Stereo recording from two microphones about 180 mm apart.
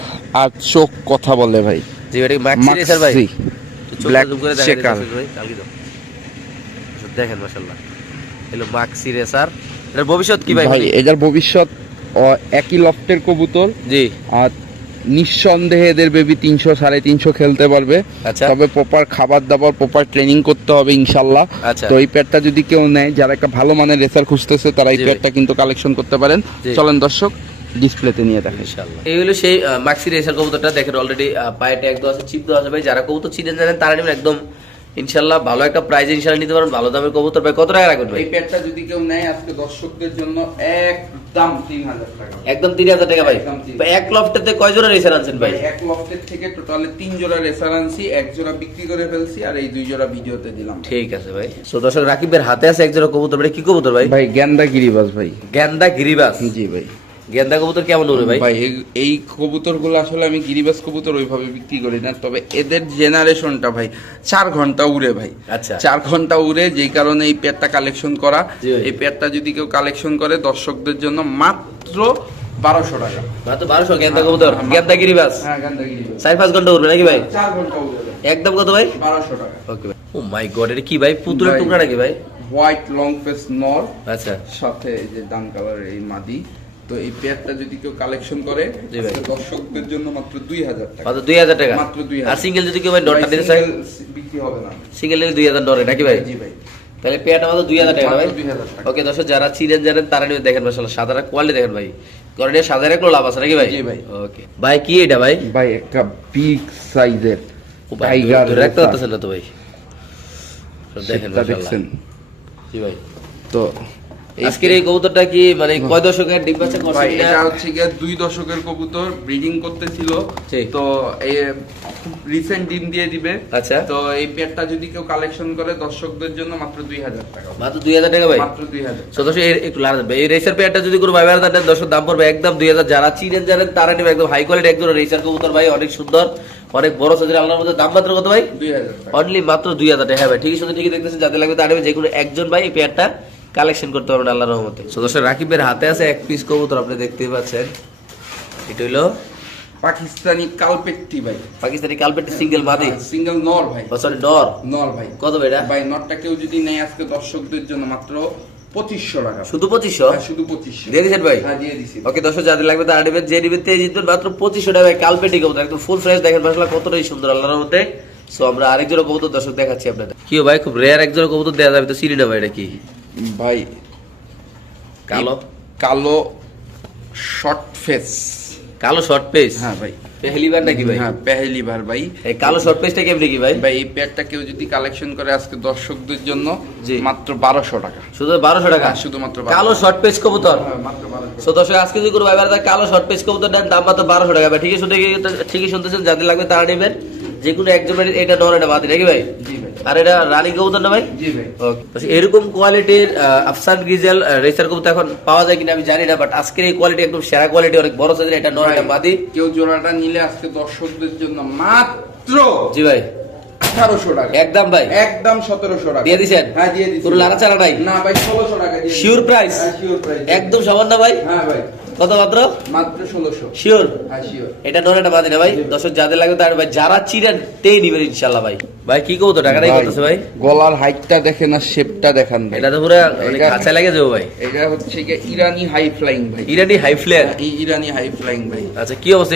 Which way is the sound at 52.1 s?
15° left (ahead or behind).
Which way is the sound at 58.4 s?
40° right (ahead or behind).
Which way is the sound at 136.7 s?
15° left (ahead or behind).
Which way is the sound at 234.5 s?
65° right (ahead or behind).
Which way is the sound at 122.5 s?
15° right (ahead or behind).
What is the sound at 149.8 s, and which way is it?
Speech, 50° left (ahead or behind).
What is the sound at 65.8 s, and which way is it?
A man's voice, 25° right (ahead or behind).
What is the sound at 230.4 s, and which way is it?
A man's voice, 50° right (ahead or behind).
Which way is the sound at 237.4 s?
45° right (ahead or behind).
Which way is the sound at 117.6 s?
25° right (ahead or behind).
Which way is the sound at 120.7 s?
15° right (ahead or behind).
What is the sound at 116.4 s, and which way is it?
Speech, 40° left (ahead or behind).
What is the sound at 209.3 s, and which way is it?
A man's voice, 45° left (ahead or behind).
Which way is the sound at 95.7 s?
10° left (ahead or behind).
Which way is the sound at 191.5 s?
25° left (ahead or behind).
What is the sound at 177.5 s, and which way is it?
A man's voice, 20° right (ahead or behind).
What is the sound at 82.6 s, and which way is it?
A man's voice, 55° left (ahead or behind).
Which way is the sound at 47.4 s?
35° left (ahead or behind).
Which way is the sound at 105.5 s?
65° right (ahead or behind).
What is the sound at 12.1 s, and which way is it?
Speech, 45° right (ahead or behind).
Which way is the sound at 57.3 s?
10° left (ahead or behind).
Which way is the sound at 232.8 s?
10° left (ahead or behind).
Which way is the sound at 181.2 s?
30° right (ahead or behind).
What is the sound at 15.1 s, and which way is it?
Speech, 75° right (ahead or behind).